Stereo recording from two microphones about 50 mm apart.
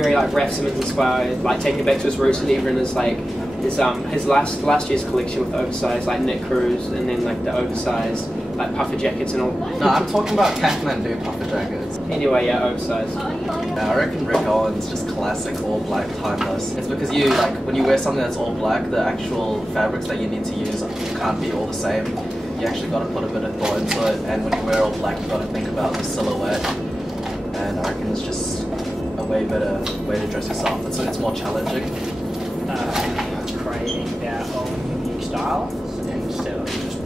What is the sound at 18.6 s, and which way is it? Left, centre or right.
Speech, centre.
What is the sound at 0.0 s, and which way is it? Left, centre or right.
Speech, centre.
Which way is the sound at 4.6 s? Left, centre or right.
Centre.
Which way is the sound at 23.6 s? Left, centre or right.
Centre.